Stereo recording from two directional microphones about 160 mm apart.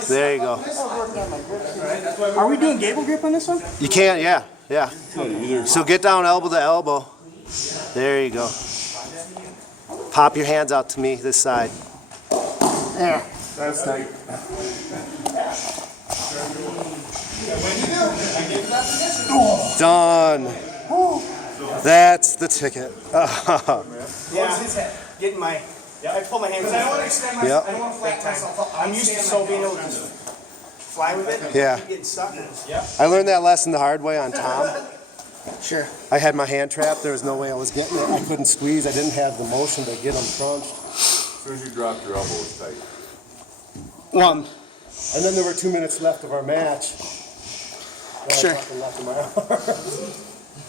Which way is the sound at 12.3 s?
90° left.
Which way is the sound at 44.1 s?
35° left (ahead or behind).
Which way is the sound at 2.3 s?
5° left (ahead or behind).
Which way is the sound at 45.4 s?
60° right (ahead or behind).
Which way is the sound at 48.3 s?
20° left (ahead or behind).